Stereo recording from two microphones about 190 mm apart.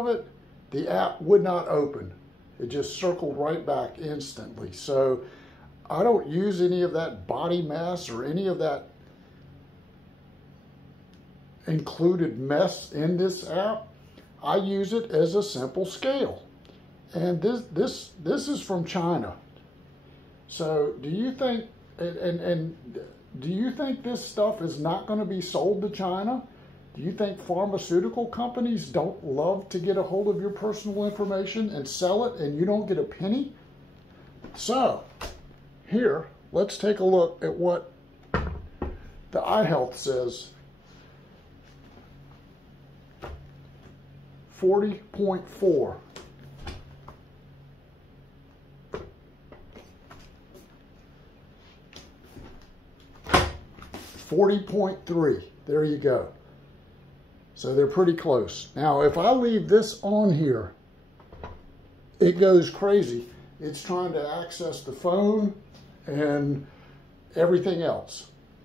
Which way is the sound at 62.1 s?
30° right (ahead or behind).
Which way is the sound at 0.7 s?
Centre (ahead or behind).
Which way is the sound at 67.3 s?
5° right (ahead or behind).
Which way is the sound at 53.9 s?
10° left (ahead or behind).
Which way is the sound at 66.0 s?
10° left (ahead or behind).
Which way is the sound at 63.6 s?
20° left (ahead or behind).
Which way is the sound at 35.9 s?
Centre (ahead or behind).